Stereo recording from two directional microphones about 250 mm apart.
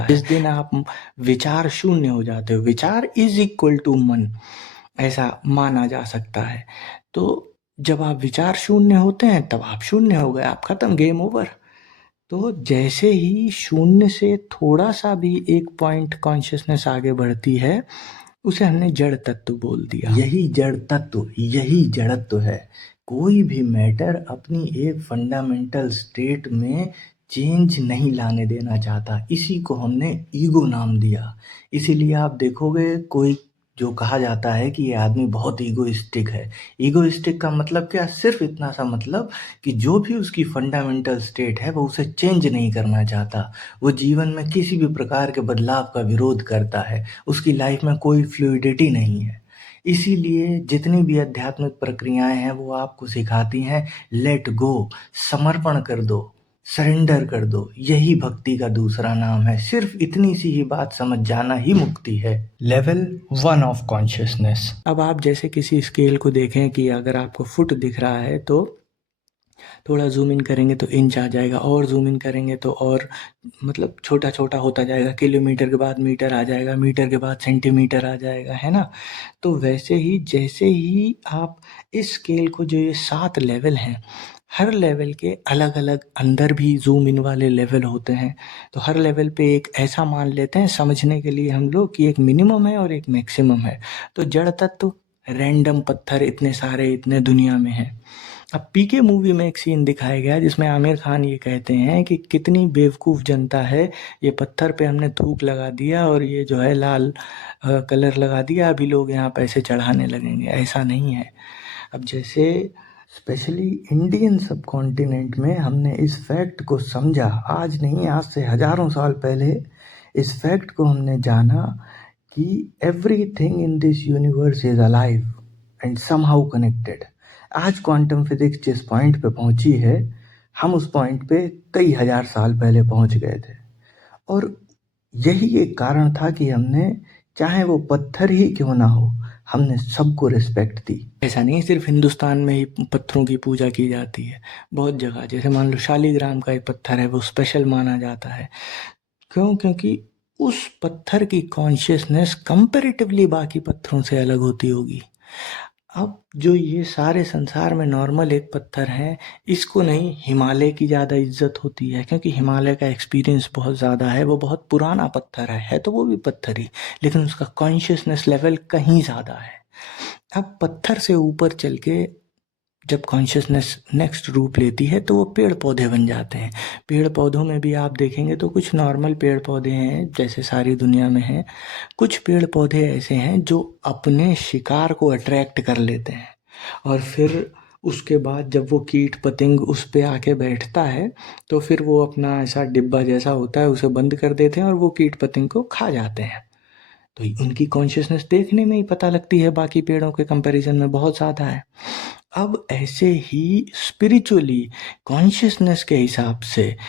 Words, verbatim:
जिस दिन आप विचार शून्य हो जाते हो, विचार इज इक्वल टू मन, ऐसा माना जा सकता है। तो जब आप विचार शून्य होते हैं तब आप शून्य हो गए, आप खत्म, गेम ओवर। तो जैसे ही शून्य से थोड़ा सा भी एक पॉइंट कॉन्शियसनेस आगे बढ़ती है, उसे हमने जड़ तत्व बोल दिया। यही जड़ तत्व, यही जड़त्व है। कोई भी मैटर अपनी एक फंडामेंटल स्टेट में चेंज नहीं लाने देना चाहता, इसी को हमने ईगो नाम दिया। इसीलिए आप देखोगे कोई जो कहा जाता है कि ये आदमी बहुत ईगोइस्टिक है। ईगोइस्टिक का मतलब क्या? सिर्फ इतना सा मतलब कि जो भी उसकी फंडामेंटल स्टेट है वो उसे चेंज नहीं करना चाहता। वो जीवन में किसी भी प्रकार के बदलाव का विरोध करता है, उसकी लाइफ में कोई फ्लूइडिटी नहीं है। इसीलिए जितनी भी आध्यात्मिक प्रक्रियाएं हैं वो आपको सिखाती हैं लेट गो, समर्पण कर दो, सरेंडर कर दो। यही भक्ति का दूसरा नाम है। सिर्फ इतनी सी ही बात समझ जाना ही मुक्ति है। Level one of consciousness. अब आप जैसे किसी स्केल को देखें कि अगर आपको फुट दिख रहा है तो थोड़ा जूम इन करेंगे तो इंच आ जाएगा, और जूम इन करेंगे तो और मतलब छोटा छोटा होता जाएगा। किलोमीटर के बाद मीटर आ जाएगा, मीटर के बाद सेंटीमीटर आ जाएगा, है ना। तो वैसे ही जैसे ही आप इस स्केल को, जो ये सात लेवल हैं, हर लेवल के अलग अलग अंदर भी जूम इन वाले लेवल होते हैं। तो हर लेवल पे एक ऐसा मान लेते हैं समझने के लिए हम लोग कि एक मिनिमम है और एक मैक्सिमम है। तो जड़ तत्व, रैंडम पत्थर इतने सारे इतने दुनिया में हैं। अब पीके मूवी में एक सीन दिखाया गया जिसमें आमिर खान ये कहते हैं कि कितनी बेवकूफ़ जनता है, ये पत्थर पे हमने थूक लगा दिया और ये जो है लाल आ, कलर लगा दिया, अभी लोग यहाँ पैसे चढ़ाने लगेंगे। ऐसा नहीं है। अब जैसे स्पेशली इंडियन सब कॉन्टिनेंट में हमने इस फैक्ट को समझा, आज नहीं आज से हजारों साल पहले इस फैक्ट को हमने जाना कि everything in this universe is alive and somehow connected. आज क्वांटम फिजिक्स जिस पॉइंट पे पहुंची है, हम उस पॉइंट पे कई हजार साल पहले पहुंच गए थे। और यही एक कारण था कि हमने, चाहे वो पत्थर ही क्यों ना हो, हमने सबको रिस्पेक्ट दी। ऐसा नहीं सिर्फ हिंदुस्तान में ही पत्थरों की पूजा की जाती है, बहुत जगह। जैसे मान लो शालिग्राम का एक पत्थर है, वो स्पेशल माना जाता है। क्यों? क्योंकि उस पत्थर की कॉन्शियसनेस कंपैरेटिवली बाकी पत्थरों से अलग होती होगी। अब जो ये सारे संसार में नॉर्मल एक पत्थर है, इसको नहीं, हिमालय की ज़्यादा इज्जत होती है, क्योंकि हिमालय का एक्सपीरियंस बहुत ज़्यादा है। वो बहुत पुराना पत्थर है, है तो वो भी पत्थर ही, लेकिन उसका कॉन्शियसनेस लेवल कहीं ज़्यादा है। अब पत्थर से ऊपर चल के जब कॉन्शियसनेस नेक्स्ट रूप लेती है तो वो पेड़ पौधे बन जाते हैं। पेड़ पौधों में भी आप देखेंगे तो कुछ नॉर्मल पेड़ पौधे हैं जैसे सारी दुनिया में हैं, कुछ पेड़ पौधे ऐसे हैं जो अपने शिकार को अट्रैक्ट कर लेते हैं, और फिर उसके बाद जब वो कीट पतंग उस पे आके बैठता है तो फिर वो अपना ऐसा डिब्बा जैसा होता है उसे बंद कर देते हैं और वो कीट पतंग को खा जाते हैं। तो उनकी कॉन्शियसनेस देखने में ही पता लगती है बाकी पेड़ों के कंपैरिजन में बहुत ज़्यादा है। अब ऐसे ही स्पिरिचुअली कॉन्शियसनेस के हिसाब से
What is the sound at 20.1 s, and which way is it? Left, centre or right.
Speech, centre.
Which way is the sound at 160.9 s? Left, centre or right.
Left.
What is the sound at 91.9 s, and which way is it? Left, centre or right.
Speech, left.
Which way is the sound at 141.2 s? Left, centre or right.
Left.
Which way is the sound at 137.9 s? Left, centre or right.
Centre.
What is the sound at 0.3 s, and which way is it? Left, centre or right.
Speech, left.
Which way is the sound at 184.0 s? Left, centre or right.
Left.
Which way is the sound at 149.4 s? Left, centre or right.
Left.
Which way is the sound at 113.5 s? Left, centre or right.
Centre.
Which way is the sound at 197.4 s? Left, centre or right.
Left.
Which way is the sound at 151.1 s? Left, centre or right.
Left.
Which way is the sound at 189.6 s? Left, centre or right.
Left.